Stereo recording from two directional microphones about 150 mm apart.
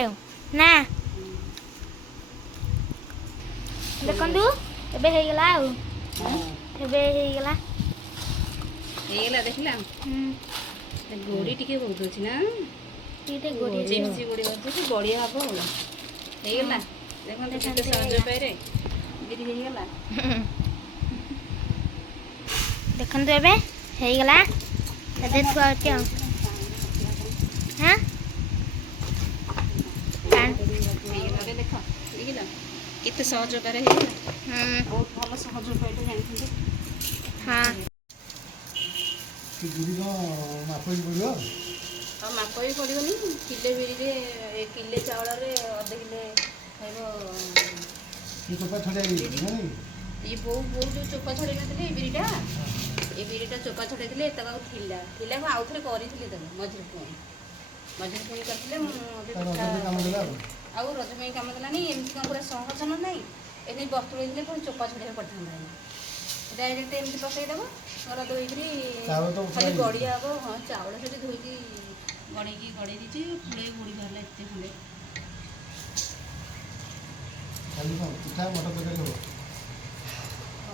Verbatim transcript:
ନା ଦେଖନ୍ତୁ ଏବେ ହେଇଗଲା ଆଉ ଏବେ ହେଇଗଲା ହେଇଗଲା ଦେଖିଲା ଗୋଡ଼ି ଟିକେ ବହୁତ ଅଛି ନା ଟିକେ ଗୋଡ଼ି ବେଶୀ ଗୋଡ଼ି ଅଛି ବଢ଼ିଆ ହବ ଆଉ ହେଇଗଲା ଦେଖନ୍ତୁ କେତେ ସହଜ ପାଇରେ ବିରି ହେଇଗଲା ଦେଖନ୍ତୁ ଏବେ ହେଇଗଲା ଏବେ ଥୁଆ ଅଛି ଆଉ ହାଁ ଦେଖ ହେଇଗଲା କେତେ ସହଜ ପାଇରେ ହେଇଗଲା ବହୁତ ଭଲ ସହଜ ପାଇରେ ଜାଣିଛନ୍ତି ହଁ ବିରିର ମାପ ବି ପଡ଼ିବ ଆଉ ମାପ ବି ପଡ଼ିବନି କିଲେ ବିରିରେ କିଲେ ଚାଉଳରେ ଅଧ କିଲେ ଖାଇବ ଚୋପା ଛଡ଼େଇ ଏ ବୋଉ ବୋଉ ଯେଉଁ ଚୋପା ଛଡ଼େଇ ନଥିଲେ ଏ ବିରିଟା ଏ ବିରିଟା ଚୋପା ଛଡ଼େଇଥିଲେ ଏତକ ଥିଲା ଥିଲା ମୁଁ ଆଉ ଥରେ କରିଥିଲି ତାକୁ ମଝିରେ ପୁଣି ମଝିରେ ପୁଣି କରିଥିଲେ ମୁଁ ଆଉ ରଜ ପାଇଁ କାମ ଦେଲାନି ଏମିତି କ'ଣ ପୁରା ସହଜ ନ ନାହିଁ ଏମିତି ବସ୍ତୁଳେଇ ଦେଲେ ପୁଣି ଚୋପା ଛଡ଼େଇବାକୁ ପଡ଼ିଥାନ୍ତା ଡାଇରେକ୍ଟ ଏମିତି ପକାଇଦେବ ଘର ଧୋଇକିରି ଖାଲି ଗଡ଼ିଆ ହେବ ହଁ ଚାଉଳ ସେଠି ଧୋଇକି ଗଡ଼େଇକି ଗଡ଼େଇ ଦେଇଛି ଫୁଲେଇ ବୁଡ଼ି ବାହାରିଲା ଏତେ ଖଣ୍ଡେ ପିଠା ମଟର ତରକାରୀ ହେବ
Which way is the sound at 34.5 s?
15° left (ahead or behind).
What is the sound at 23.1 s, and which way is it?
A woman's voice, 5° left (ahead or behind).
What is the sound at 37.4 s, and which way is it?
Speech, 15° left (ahead or behind).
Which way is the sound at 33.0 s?
90° left.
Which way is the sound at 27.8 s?
10° left (ahead or behind).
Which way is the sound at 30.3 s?
5° left (ahead or behind).